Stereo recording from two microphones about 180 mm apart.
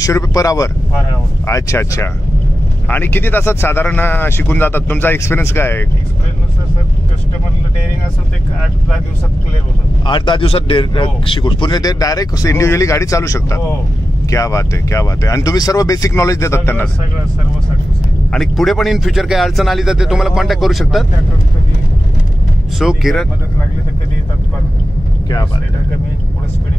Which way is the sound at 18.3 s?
Centre (ahead or behind).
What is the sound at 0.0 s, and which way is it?
Speech, 20° left (ahead or behind).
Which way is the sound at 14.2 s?
15° left (ahead or behind).